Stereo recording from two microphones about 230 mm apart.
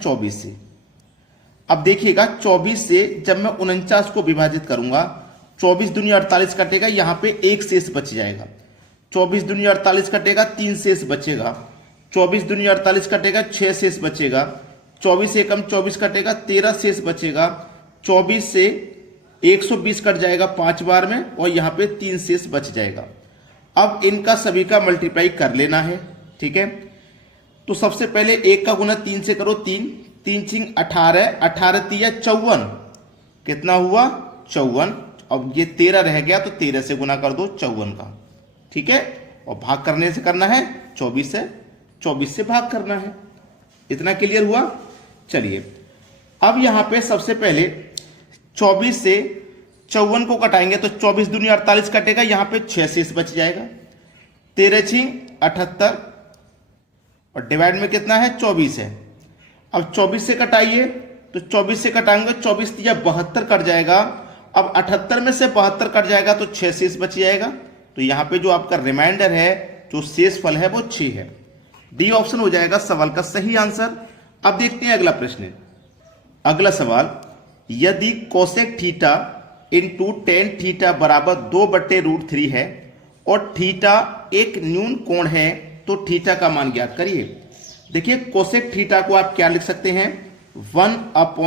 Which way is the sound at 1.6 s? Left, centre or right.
Centre.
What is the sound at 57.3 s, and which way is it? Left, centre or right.
A woman's voice, centre.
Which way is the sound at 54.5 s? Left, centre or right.
Centre.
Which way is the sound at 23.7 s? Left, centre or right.
Centre.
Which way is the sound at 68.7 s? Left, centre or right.
Centre.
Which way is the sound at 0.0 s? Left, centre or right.
Centre.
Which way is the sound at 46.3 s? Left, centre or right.
Left.